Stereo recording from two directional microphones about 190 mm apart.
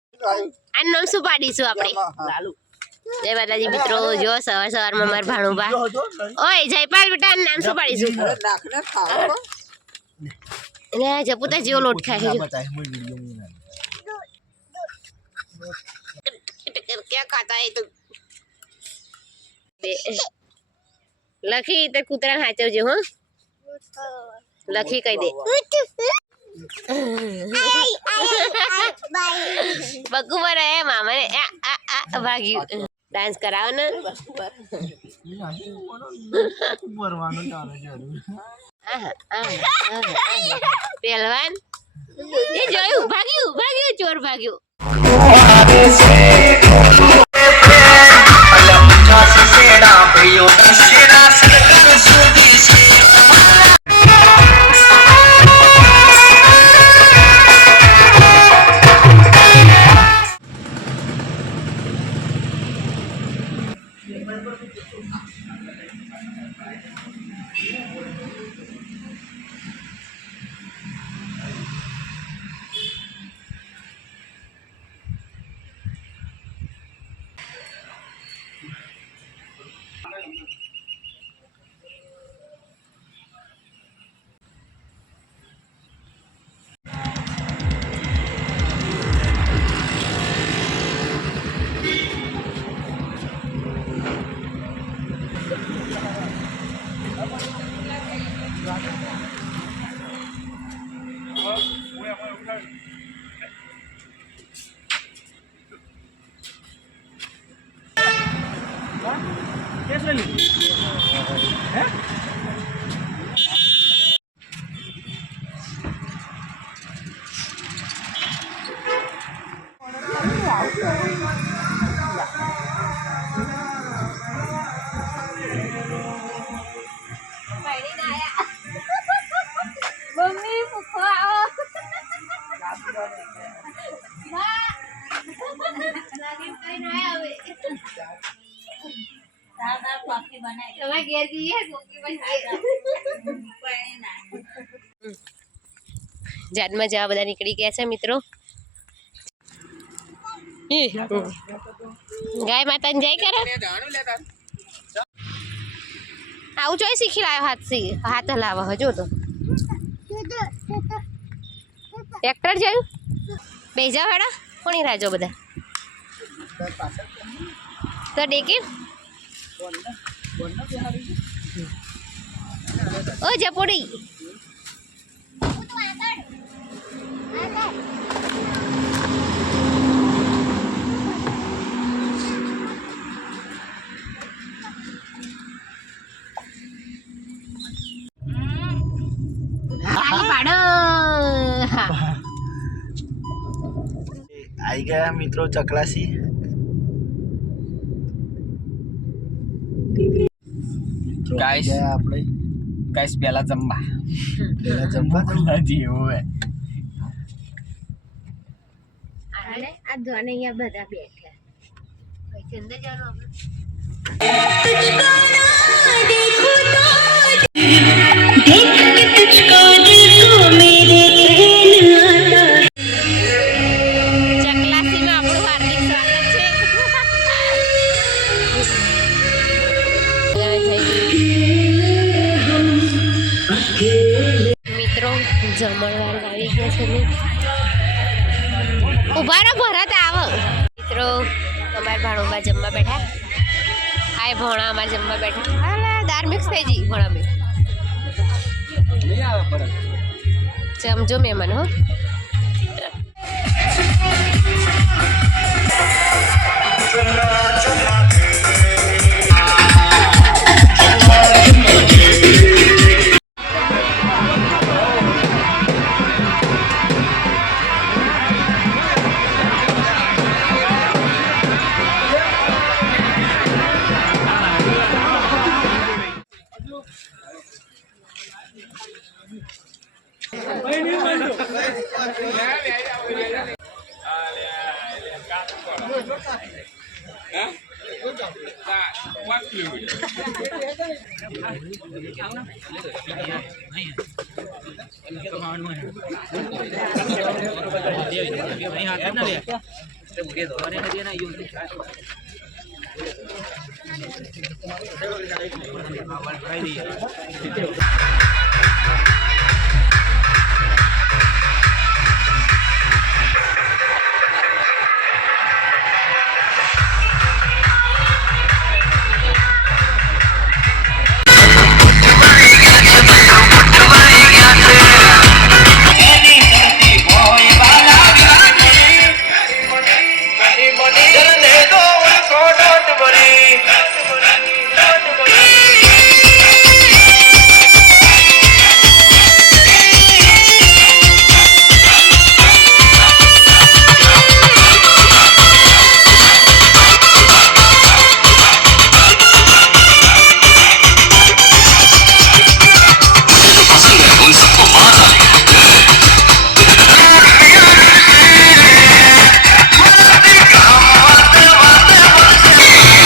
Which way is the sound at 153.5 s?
50° right (ahead or behind).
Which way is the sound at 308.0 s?
80° left.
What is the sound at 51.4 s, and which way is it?
Music, 40° right (ahead or behind).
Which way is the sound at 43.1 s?
20° right (ahead or behind).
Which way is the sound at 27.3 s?
Centre (ahead or behind).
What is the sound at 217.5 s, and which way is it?
Music, 50° right (ahead or behind).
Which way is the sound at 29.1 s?
15° left (ahead or behind).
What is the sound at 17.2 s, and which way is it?
Speech, 25° right (ahead or behind).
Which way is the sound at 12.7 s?
60° left (ahead or behind).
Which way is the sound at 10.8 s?
20° left (ahead or behind).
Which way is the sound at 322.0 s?
75° left (ahead or behind).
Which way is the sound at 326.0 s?
40° left (ahead or behind).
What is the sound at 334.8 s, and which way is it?
Music, 40° left (ahead or behind).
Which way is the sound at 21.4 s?
5° left (ahead or behind).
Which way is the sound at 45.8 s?
50° right (ahead or behind).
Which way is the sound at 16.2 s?
10° right (ahead or behind).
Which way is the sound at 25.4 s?
20° left (ahead or behind).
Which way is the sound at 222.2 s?
35° right (ahead or behind).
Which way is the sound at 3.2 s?
15° left (ahead or behind).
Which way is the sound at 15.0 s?
65° right (ahead or behind).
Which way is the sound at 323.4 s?
5° left (ahead or behind).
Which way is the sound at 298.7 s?
35° left (ahead or behind).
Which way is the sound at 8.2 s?
25° right (ahead or behind).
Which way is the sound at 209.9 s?
40° right (ahead or behind).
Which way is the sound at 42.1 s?
20° right (ahead or behind).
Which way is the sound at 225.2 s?
40° right (ahead or behind).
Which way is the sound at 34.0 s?
35° right (ahead or behind).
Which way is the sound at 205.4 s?
25° left (ahead or behind).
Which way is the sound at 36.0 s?
5° left (ahead or behind).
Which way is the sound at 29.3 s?
Centre (ahead or behind).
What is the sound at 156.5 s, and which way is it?
A woman's voice, 10° left (ahead or behind).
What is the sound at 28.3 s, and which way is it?
Speech, 5° right (ahead or behind).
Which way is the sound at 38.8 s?
5° right (ahead or behind).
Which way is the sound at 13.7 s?
40° left (ahead or behind).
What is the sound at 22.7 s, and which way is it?
A child's voice, 10° left (ahead or behind).